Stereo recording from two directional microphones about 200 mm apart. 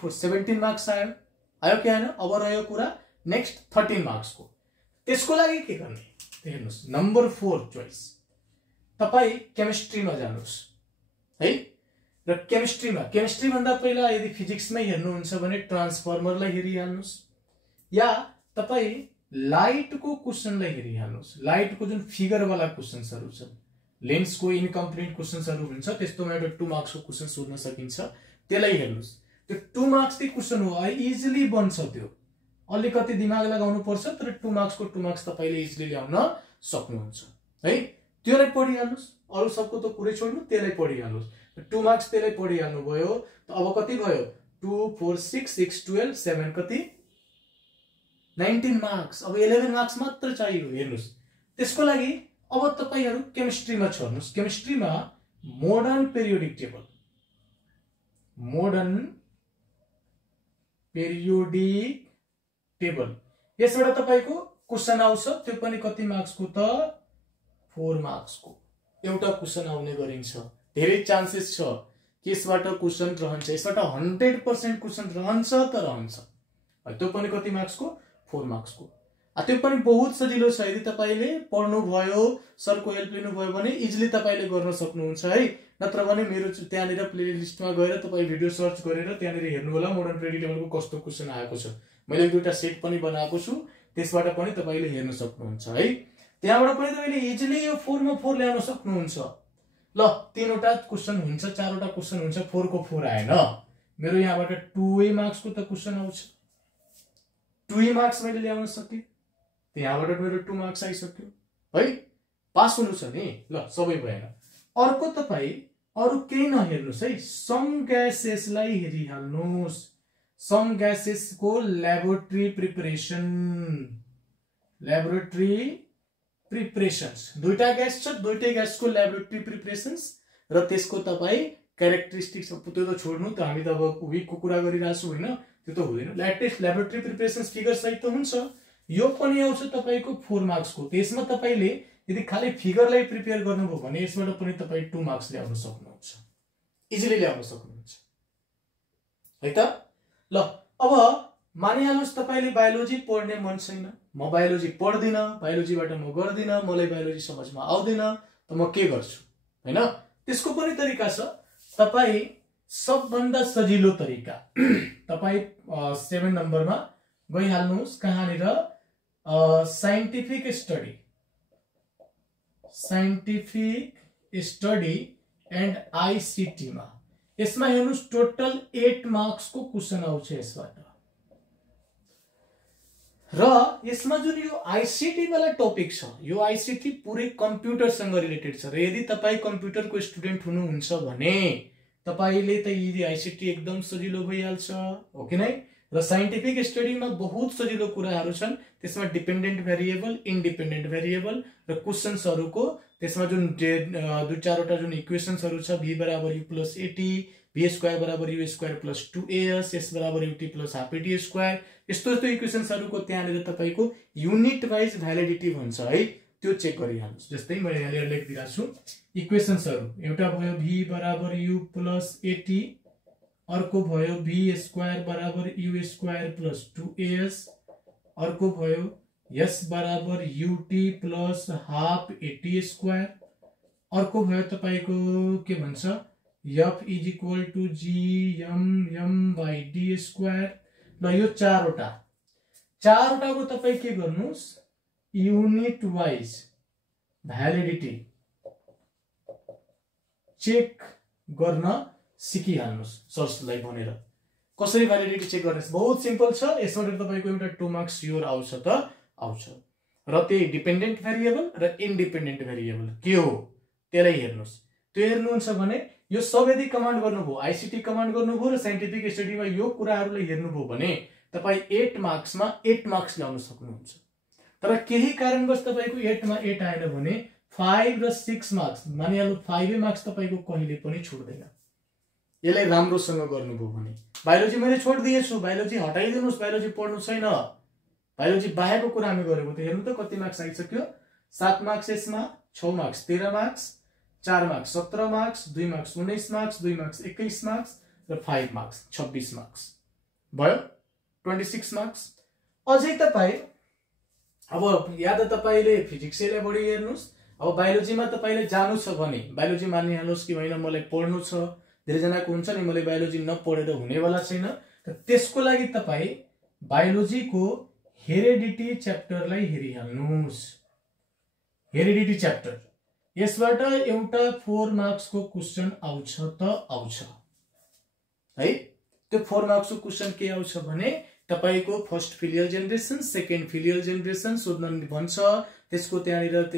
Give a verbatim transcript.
Seventeen marks आयो आयो कि हैन अब रह्यो कुरा नेक्स्ट थर्टीन मार्क्स को त्यसको लागि के गर्ने हेर्नुस् नम्बर फोर चोइस तपाई केमिस्ट्री मा जानुस् है र केमिस्ट्री मा केमिस्ट्री भन्दा पहिला यदि फिजिक्स मै हेर्नुहुन्छ भने ट्रान्सफर्मर लाई हेरिहाल्नुस् या तपाई लाइट को क्वेशन लाई हेरिहाल्नुस् लाइट को जुन फिगर वाला क्वेशन्सहरु छन् लेन्स को इनकम्प्लिट क्वेशन्सहरु हुन्छ त्यस्तोमा एउटा टू मार्क्स को क्वेशन सोध्न सकिन्छ त्यसलाई हेर्नुस् त्यो टू मार्क्स के क्वेशन हो इजिली बन्छ त्यो अलिकति दिमाग लगाउनु पर्छ तर टू मार्क्स को टू मार्क्स तपाईले इजिली ल्याउन सक्नुहुन्छ है त्यसलाई पढिहाल्नुस् अरु सबको त कुरै छोड्नु त्यसलाई पढिहाल्नुस् टू मार्क्स त्यसलाई पढिहाल्नु भयो त अब कति भयो to four six six twelve seven कति नाइन्टीन मार्क्स अब इलेभेन मार्क्स मात्र चाहियो हेर्नुस् त्यसको लागि अब तपाईहरु केमिस्ट्री मा छर्नुस् केमिस्ट्री मा modern periodic table modern periodic table यसबाट तपाईको क्वेशन आउँछ त्यो पनि कति मार्क्स को त फोर मार्क्स को एउटा क्वेशन आउने गरिन्छ धेरै चान्सेस छ कि यसबाट क्वेशन रहन्छ यसबाट हन्ड्रेड पर्सेन्ट क्वेशन रहन्छ त रहन्छ त्यो पनि कति मार्क्स को फोर मार्क्स को आ त्यो पनि बहुत सजिलो छ यदि तपाईले पढ्नु भयो सरको हेल्प लिनु भयो भने इजिली तपाईले गर्न सक्नुहुन्छ है नत्र भने मेरो त्यहाँनिर प्लेलिस्टमा गएर तपाई भिडियो सर्च गरेर त्यहाँनिर हेर्नु होला मोडर्न पिरियोडिक टेबलको कस्तो क्वेशन आएको छ मैले एक दुईटा सेट पनि बनाएको छु त्यसबाट पनि तपाईले हेर्न सक्नुहुन्छ है त्यहाँबाट पनि तपाईले इजिली यो फोर मा फोर ल्याउन सक्नुहुन्छ ल तीनवटा क्वेशन हुन्छ चारवटा क्वेशन हुन्छ फोर को फोर आएन मेरो यहाँबाट टू ए मार्क्स को त क्वेशन आउँछ टू ए मार्क्स मैले ल्याउन सके त्यहाँबाट मेरो टू मार्क्स आइसक्यो है पास हुनु छ नि ल सबै भएन अर्को तपाई अरु केही नहेर्नुस् है सम ग्यासेस लाई हेरिहाल्नुस् सम ग्यासेस को ल्याबोरेटरी प्रिपरेसन ल्याबोरेटरी प्रिपरेशन्स दुईटा ग्यास छ दुईटै ग्यास को ल्याबोरेटरी प्रिपरेशन्स र त्यसको तपाई क्यारेक्टरिस्टिक्स त्यो त छोड्नु त हामी त अब वीक को कुरा गरिराछौ हैन त्यो त हुँदैन ल्याटेस्ट ल्याबोरेटरी प्रिपरेशन्स फिगर सहित त हुन्छ यो पनि आउँछ तपाईको फोर मार्क्स को त्यसमा तपाईले यदि खाली फिगरलाई प्रिपेयर गर्नुभयो भने यसबाट पनि तपाई टू मार्क्स ल्याउन सक्नुहुन्छ इजिली ल्याउन सक्नुहुन्छ है त ल अब मानिहाल्नुस् तपाईले बायोलोजी पढ्ने मन छैन म बायोलोजी पढ्दिन बायोलोजीबाट म गर्दिन मलाई बायोलोजी समझमा आउँदैन त म के गर्छु हैन त्यसको पनि तरिका छ तपाई सबभन्दा सजिलो तरिका तपाई सेभेन नम्बरमा गइहाल्नुस् कहाँनिर scientific study scientific study and ICT में इसमें हेनु टोटल एट मार्क्स को क्वेश्चन आवशे यसबाट र यसमा जुन यो आईसीटी वाला टपिक छ यो आईसीटी पुरै कम्प्युटर सँग रिलेटेड छ र यदि तपाई कम्प्युटर को स्टुडेन्ट हुनुहुन्छ भने तपाईले त यदि आईसीटी एकदम सजिलो भइहाल्छ हो कि नै र साइन्टिफिक स्टडी में बहुत सजिलो कुराहरु छन् त्यसमा डिपेन्डेन्ट भेरिएबल इन्डिपेन्डेन्ट भेरिएबल र क्वेशन्सहरु को त्यसमा जुन दुई चारवटा जुन इक्वेशन्सहरु छ v बराबर u plus eighty v square बराबर u square plus two A S s बराबर ut plus half eighty square यस्तो यस्तो इक्वेशन्सहरु को त्यहाँनेर तपाईको युनिट वाइज भ्यालिडिटी भन्छ है त्यो चेक गरिहाल्नुस्। जस्तै मैले यहाँ लेखेर लेखिदिरा छु इक्वेशन्सहरु एउटा भयो v बराबर u प्लस एटी अर्को भयो v स्क्वायर बराबर u square plus two A S अर्को भयो s बराबर ut plus half eighty square अर्को भयो तपाईको के भन्छ f is equal to g m m by d square ल यो चारवटा चारवटा को तपाई के गर्नुस् युनिट वाइज भ्यालिडिटी चेक गर्न सिकिहाल्नुस् सरलाई भनेर कसरी भ्यालिडिटी चेक गर्ने बहुत सिम्पल छ। यसबाट तपाईको एउटा टू मार्क्स स्योर आउँछ त आउँछ र त्यही डिपेन्डेन्ट भेरिएबल र इन्डिपेन्डेन्ट भेरिएबल के हो त्यसलाई हेर्नुस्। त्यो हेर्नुहुन्छ भने यो सब यदि कमान्ड गर्नुभयो आईसीटी कमान्ड गर्नुभयो र साइन्टिफिक स्टडी मा यो कुराहरुलाई हेर्नुभयो भने तपाई एट मार्क्स मा एट मार्क्स ल्याउन सक्नुहुन्छ। तर केही कारणवश तपाईको एट मा एट आएन भने फाइभ र सिक्स मार्क्स मानिहाल्नु फाइभ मार्क्स तपाईको कहिले पनि छुट्दैन यसलाई राम्रोसँग गर्नुभयो भने। बायोलोजी मैले छोडिदिएछु बायोलोजी हटाइदिनुस् बायोलोजी पढ्नु छैन बायोलोजी बाहेकको कुरा हामी गरेको त हेर्नु त कति मार्क्स आइसक्यो सात मार्क्स यसमा छ मार्क्स तेह्र मार्क्स चार मार्क्स सत्रह मार्क्स दुई मार्क्स उन्नाइस मार्क्स दुई मार्क्स इक्कीस मार्क्स र पाँच मार्क्स छब्बीस मार्क्स भयो छब्बीस मार्क्स। अझै तपाई अब या त तपाईले फिजिक्सलाई बढी हेर्नुस् अब बायोलोजीमा तपाईले जानु छ भने बायोलोजी मानिहाल्नुस् कि हैन मलाई पढ्नु छ धेरै जनाको हुन्छ नि मलाई बायोलोजी नपढेर हुनेवाला छैन त त्यसको लागि तपाई बायोलोजी को हेरेडिटी च्याप्टरलाई हेरिहाल्नुस्। हेरेडिटी च्याप्टर यसबाट एउटा फोर मार्क्स को क्वेशन आउँछ त आउँछ है। त्यो फोर मार्क्स को क्वेशन के आउँछ भने तपाईको first filial generation second filial generation सोध्न भन्छ त्यसको त्यहाँनिर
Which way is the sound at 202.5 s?
5° left (ahead or behind).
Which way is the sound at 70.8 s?
20° left (ahead or behind).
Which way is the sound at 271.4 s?
5° left (ahead or behind).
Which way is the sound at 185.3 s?
5° left (ahead or behind).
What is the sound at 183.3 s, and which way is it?
Speech, 15° left (ahead or behind).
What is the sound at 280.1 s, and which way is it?
Speech, 5° right (ahead or behind).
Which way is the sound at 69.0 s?
25° left (ahead or behind).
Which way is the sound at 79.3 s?
20° left (ahead or behind).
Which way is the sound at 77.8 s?
10° left (ahead or behind).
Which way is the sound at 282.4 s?
15° left (ahead or behind).